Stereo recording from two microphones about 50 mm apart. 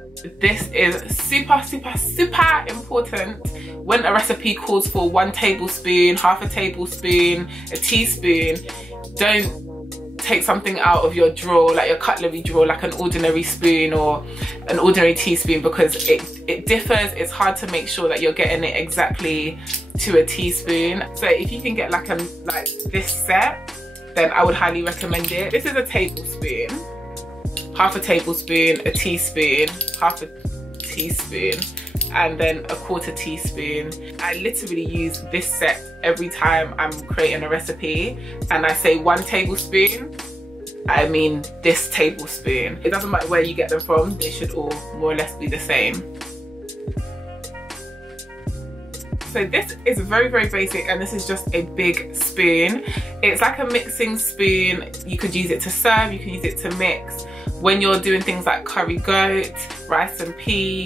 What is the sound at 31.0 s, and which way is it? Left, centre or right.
Speech, centre.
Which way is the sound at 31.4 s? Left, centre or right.
Left.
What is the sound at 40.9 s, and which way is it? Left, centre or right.
Speech, centre.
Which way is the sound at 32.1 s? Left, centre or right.
Centre.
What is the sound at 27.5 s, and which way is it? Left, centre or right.
Speech, centre.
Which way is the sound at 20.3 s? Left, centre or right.
Centre.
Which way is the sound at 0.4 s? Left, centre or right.
Centre.